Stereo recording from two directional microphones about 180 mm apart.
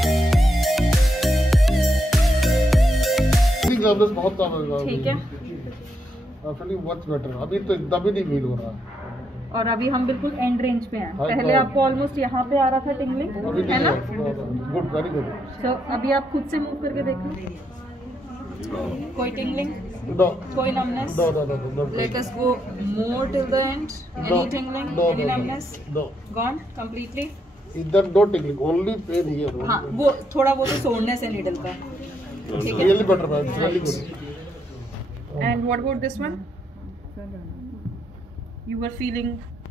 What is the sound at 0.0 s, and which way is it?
Music, centre (ahead or behind).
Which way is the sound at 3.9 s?
10° left (ahead or behind).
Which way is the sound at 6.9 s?
10° left (ahead or behind).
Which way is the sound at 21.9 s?
20° right (ahead or behind).